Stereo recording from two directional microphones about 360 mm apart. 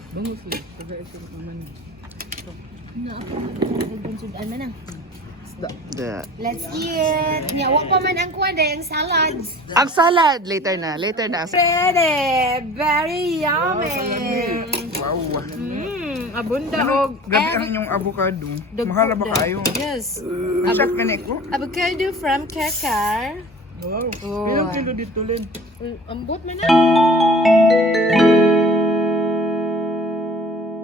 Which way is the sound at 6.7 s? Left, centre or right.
Right.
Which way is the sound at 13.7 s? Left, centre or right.
Right.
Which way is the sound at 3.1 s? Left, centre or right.
Centre.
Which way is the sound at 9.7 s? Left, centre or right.
Centre.